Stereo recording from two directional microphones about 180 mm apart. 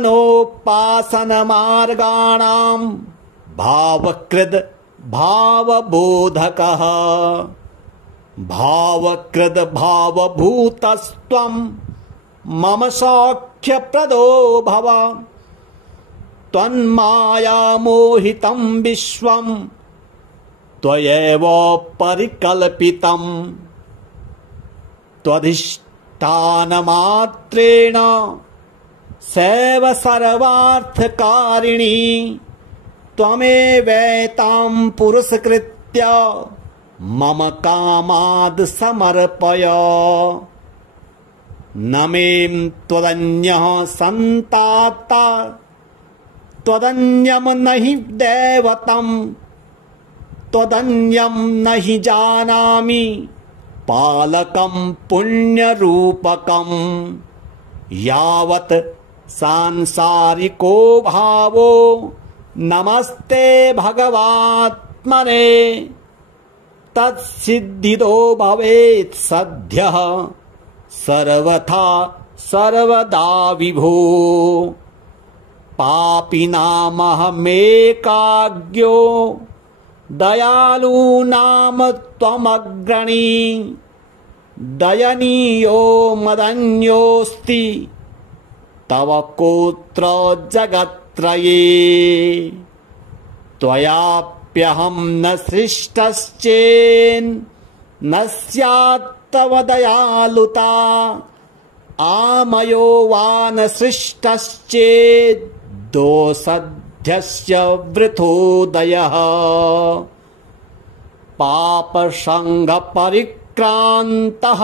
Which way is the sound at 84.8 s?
40° right (ahead or behind).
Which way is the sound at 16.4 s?
40° right (ahead or behind).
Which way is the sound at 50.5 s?
45° right (ahead or behind).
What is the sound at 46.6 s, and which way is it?
Mantra, 45° right (ahead or behind).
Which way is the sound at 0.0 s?
40° right (ahead or behind).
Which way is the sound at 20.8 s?
35° right (ahead or behind).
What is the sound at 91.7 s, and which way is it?
A man's voice, 40° right (ahead or behind).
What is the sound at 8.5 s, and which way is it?
Mantra, 45° right (ahead or behind).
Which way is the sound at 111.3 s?
40° right (ahead or behind).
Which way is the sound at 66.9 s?
35° right (ahead or behind).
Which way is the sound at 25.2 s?
35° right (ahead or behind).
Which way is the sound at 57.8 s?
40° right (ahead or behind).